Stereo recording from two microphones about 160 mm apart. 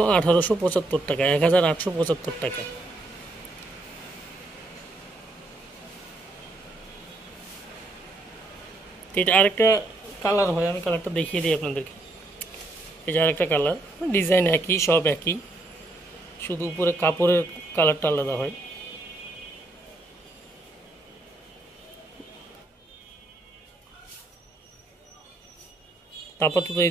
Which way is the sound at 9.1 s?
10° left (ahead or behind).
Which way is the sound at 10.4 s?
10° right (ahead or behind).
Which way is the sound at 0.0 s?
5° left (ahead or behind).